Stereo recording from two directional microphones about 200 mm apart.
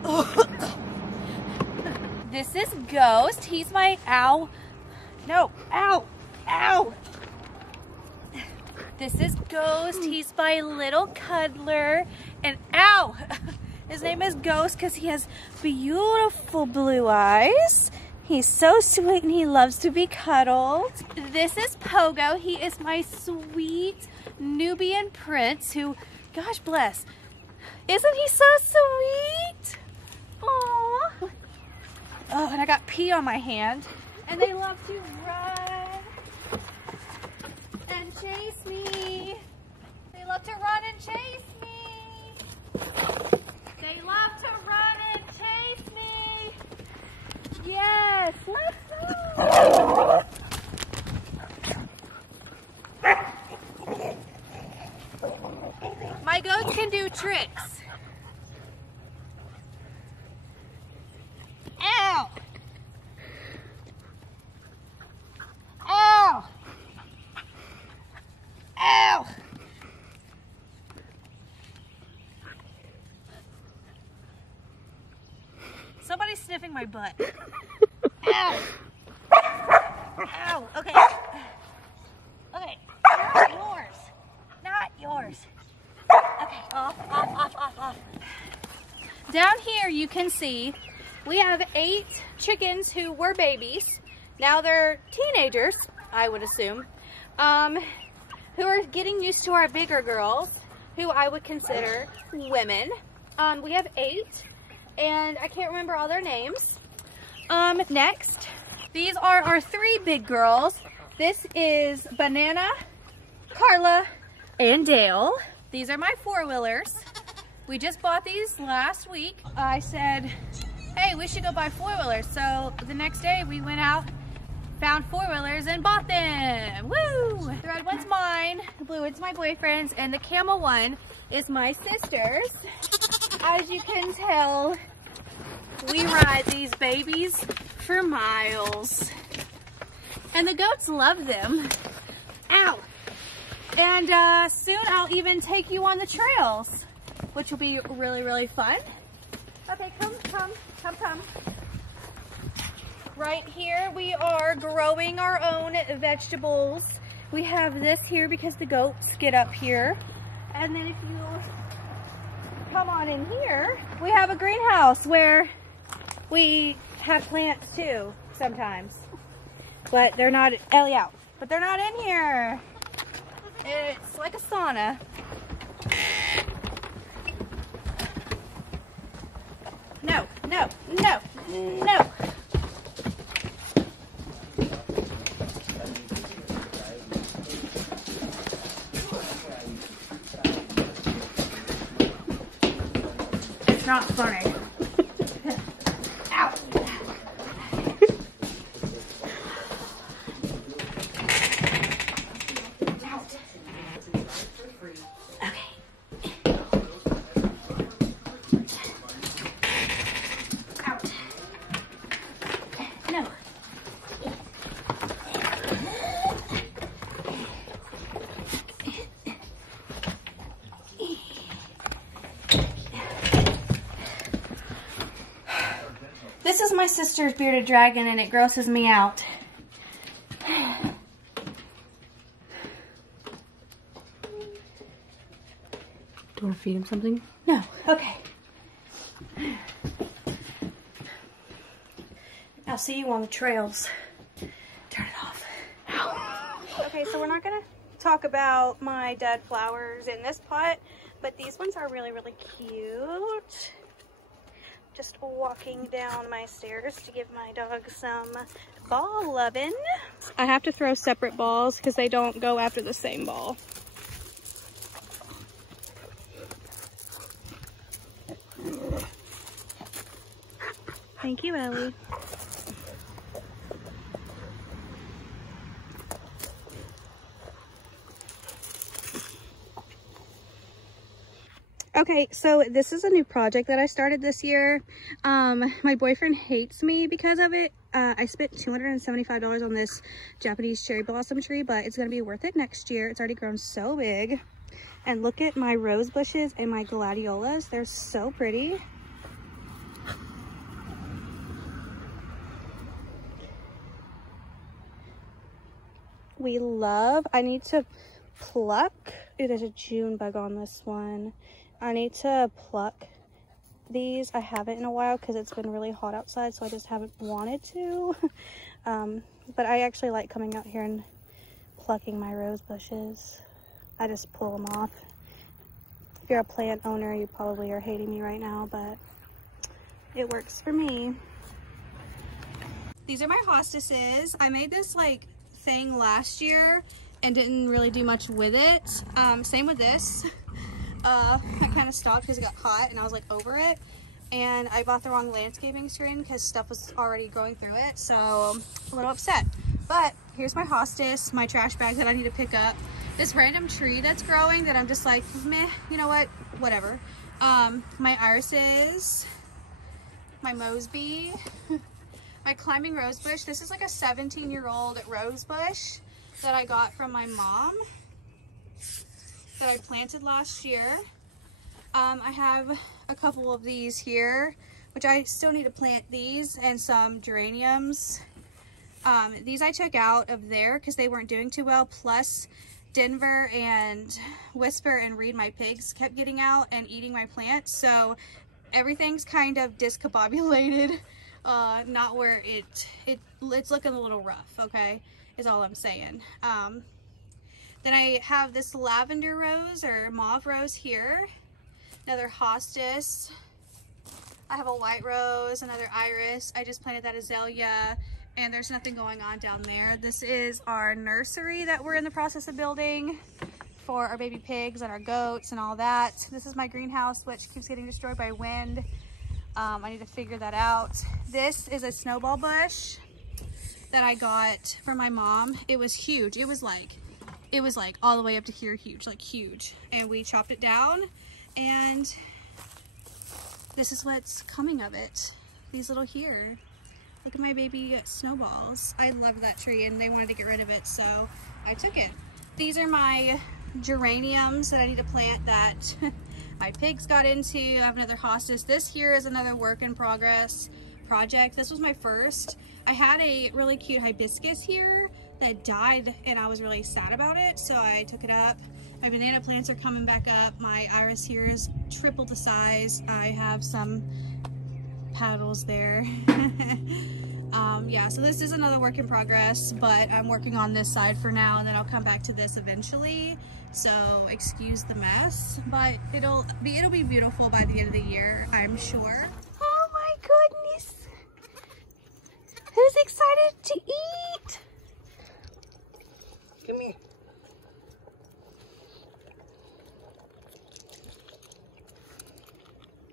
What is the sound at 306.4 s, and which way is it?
Speech, 15° right (ahead or behind).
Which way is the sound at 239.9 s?
10° left (ahead or behind).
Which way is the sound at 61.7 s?
Centre (ahead or behind).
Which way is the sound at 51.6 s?
10° left (ahead or behind).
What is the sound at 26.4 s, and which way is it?
Speech, 5° right (ahead or behind).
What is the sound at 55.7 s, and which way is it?
Dog, 10° left (ahead or behind).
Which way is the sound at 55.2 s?
25° left (ahead or behind).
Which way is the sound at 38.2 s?
10° left (ahead or behind).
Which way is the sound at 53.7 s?
5° right (ahead or behind).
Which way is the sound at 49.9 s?
10° right (ahead or behind).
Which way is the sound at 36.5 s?
10° right (ahead or behind).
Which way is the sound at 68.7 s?
Centre (ahead or behind).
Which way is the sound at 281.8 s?
15° right (ahead or behind).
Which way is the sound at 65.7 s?
5° right (ahead or behind).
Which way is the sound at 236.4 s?
10° right (ahead or behind).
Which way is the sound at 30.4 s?
5° left (ahead or behind).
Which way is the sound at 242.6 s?
10° left (ahead or behind).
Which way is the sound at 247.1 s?
10° right (ahead or behind).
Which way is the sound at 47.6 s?
15° left (ahead or behind).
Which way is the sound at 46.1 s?
10° left (ahead or behind).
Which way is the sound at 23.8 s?
Centre (ahead or behind).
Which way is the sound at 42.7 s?
25° right (ahead or behind).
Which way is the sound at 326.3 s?
15° right (ahead or behind).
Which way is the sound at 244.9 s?
10° left (ahead or behind).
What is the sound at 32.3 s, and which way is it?
A woman's voice, 10° right (ahead or behind).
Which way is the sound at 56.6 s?
5° left (ahead or behind).